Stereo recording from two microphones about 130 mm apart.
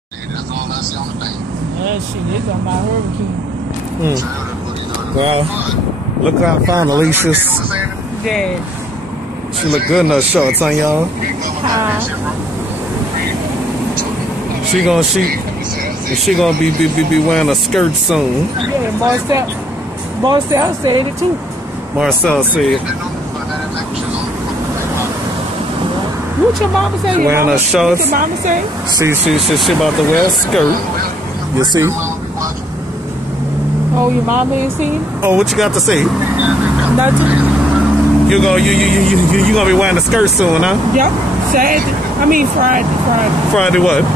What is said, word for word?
Yeah, that's all I see on the bank. Yeah, shit, they talking about hurricane. Mm. Well, look how I found Alicia's. Yeah. She look good in her shorts, huh, y'all? Huh? She gonna she she gonna be be be, be wearing a skirt soon. Yeah, Marcel Marcel said it too. Marcel said. What your mama say? She wearing her shorts. What your mama say? She she she she about to wear a skirt. You see? Oh, your mama ain't seen? Oh, what you got to say? Nothing. You go, you you you you you gonna be wearing a skirt soon, huh? Yep. Saturday. I mean Friday. Friday. Friday what?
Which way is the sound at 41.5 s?
90° right.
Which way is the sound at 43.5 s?
5° left (ahead or behind).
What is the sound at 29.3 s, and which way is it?
Speech, centre (ahead or behind).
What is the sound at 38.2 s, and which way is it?
Speech, centre (ahead or behind).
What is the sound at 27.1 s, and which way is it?
Speech, 20° right (ahead or behind).